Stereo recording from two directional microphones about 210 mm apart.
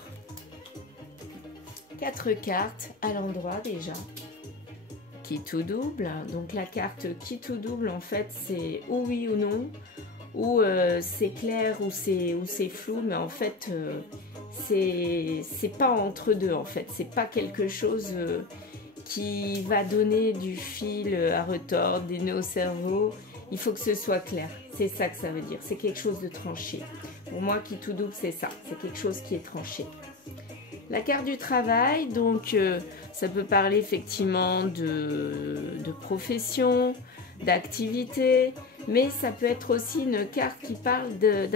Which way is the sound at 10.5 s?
45° left (ahead or behind).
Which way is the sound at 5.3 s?
45° left (ahead or behind).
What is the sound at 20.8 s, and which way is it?
A woman's voice, 45° left (ahead or behind).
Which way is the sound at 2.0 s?
45° left (ahead or behind).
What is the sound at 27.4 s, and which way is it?
A woman's voice, 40° left (ahead or behind).